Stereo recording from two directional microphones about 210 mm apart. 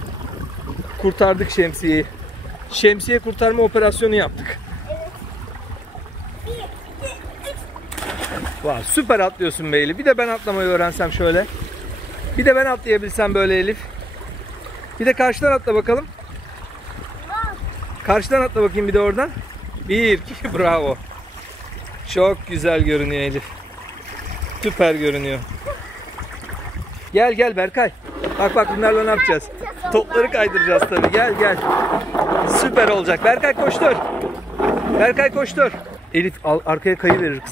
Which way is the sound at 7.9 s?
5° left (ahead or behind).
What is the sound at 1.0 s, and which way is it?
Speech, 20° left (ahead or behind).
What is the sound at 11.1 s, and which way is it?
Speech, 20° left (ahead or behind).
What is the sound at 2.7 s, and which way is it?
Speech, 25° left (ahead or behind).